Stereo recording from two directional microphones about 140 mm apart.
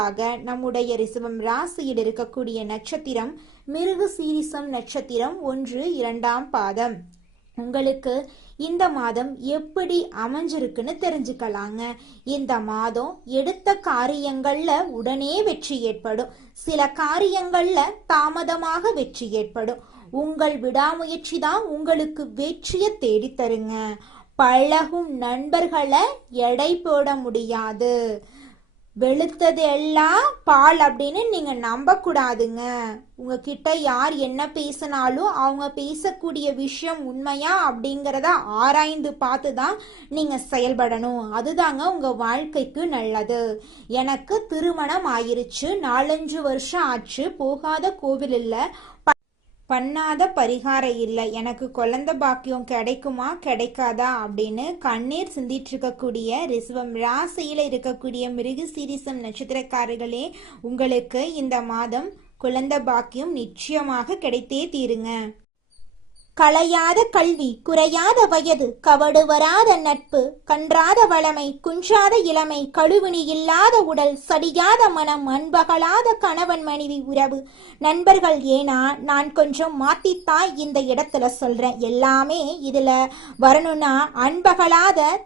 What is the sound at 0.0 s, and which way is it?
A woman's voice, 35° right (ahead or behind).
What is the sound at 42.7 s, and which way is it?
A woman's voice, 30° right (ahead or behind).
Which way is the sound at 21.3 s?
30° right (ahead or behind).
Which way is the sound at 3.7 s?
20° right (ahead or behind).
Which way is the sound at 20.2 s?
20° right (ahead or behind).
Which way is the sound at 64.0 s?
50° right (ahead or behind).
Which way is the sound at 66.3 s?
35° right (ahead or behind).